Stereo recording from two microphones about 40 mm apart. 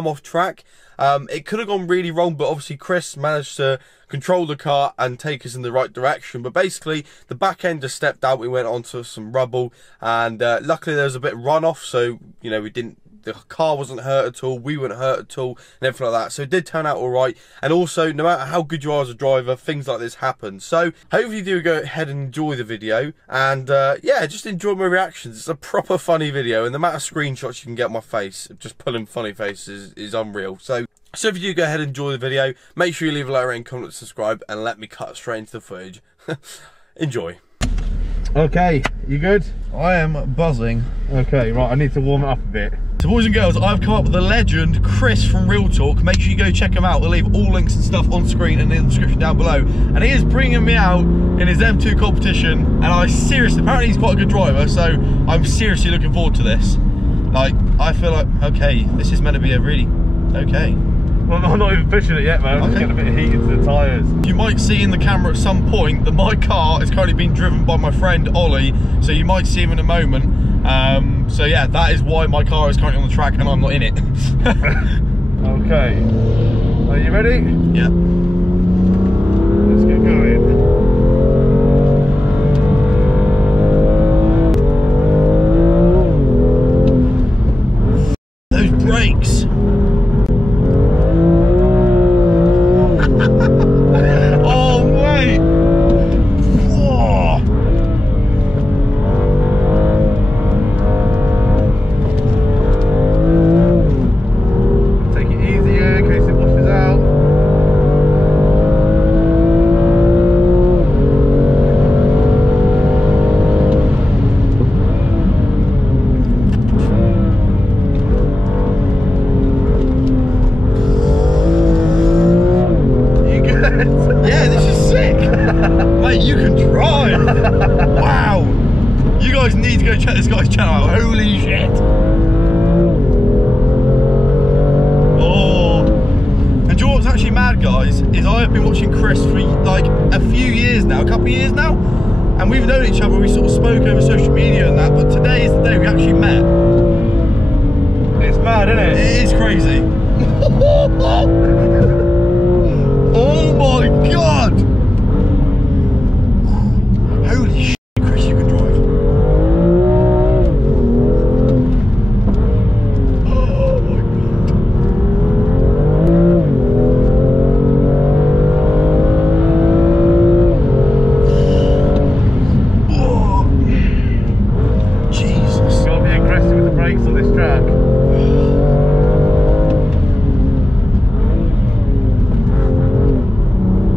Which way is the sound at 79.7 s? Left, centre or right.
Right.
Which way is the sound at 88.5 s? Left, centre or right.
Centre.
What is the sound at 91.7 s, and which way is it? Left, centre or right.
Vehicle, right.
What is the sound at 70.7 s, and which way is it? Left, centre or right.
Speech, centre.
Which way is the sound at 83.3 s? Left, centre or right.
Right.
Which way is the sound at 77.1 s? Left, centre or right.
Right.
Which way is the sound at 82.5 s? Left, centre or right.
Right.